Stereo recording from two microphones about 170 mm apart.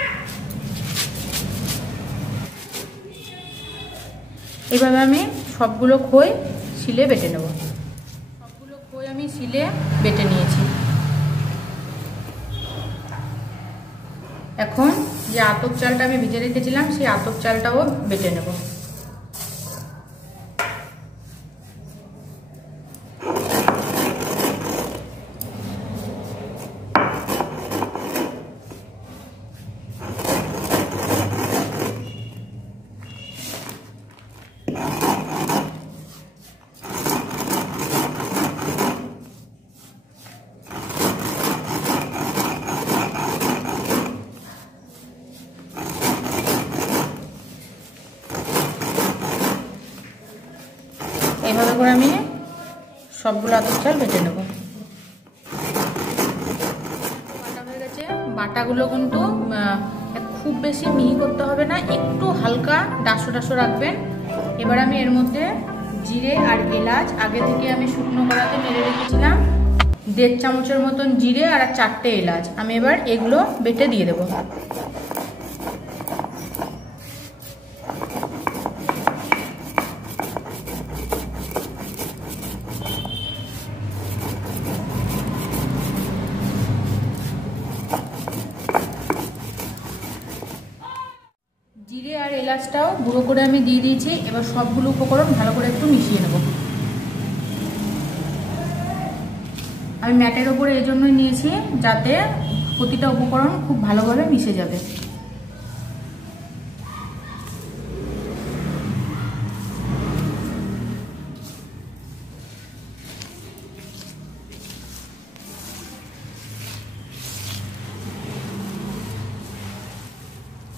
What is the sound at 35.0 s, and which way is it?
Rub, 15° right (ahead or behind).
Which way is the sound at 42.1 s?
20° right (ahead or behind).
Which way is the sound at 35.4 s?
5° right (ahead or behind).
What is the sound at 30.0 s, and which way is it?
Wood, 10° right (ahead or behind).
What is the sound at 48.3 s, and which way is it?
Wood, 10° right (ahead or behind).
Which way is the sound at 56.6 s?
5° right (ahead or behind).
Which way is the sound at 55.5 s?
10° right (ahead or behind).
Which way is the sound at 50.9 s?
10° right (ahead or behind).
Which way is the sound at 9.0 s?
Centre (ahead or behind).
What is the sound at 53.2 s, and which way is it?
Speech, centre (ahead or behind).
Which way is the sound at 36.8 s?
10° right (ahead or behind).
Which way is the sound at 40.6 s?
15° right (ahead or behind).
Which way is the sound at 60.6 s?
5° left (ahead or behind).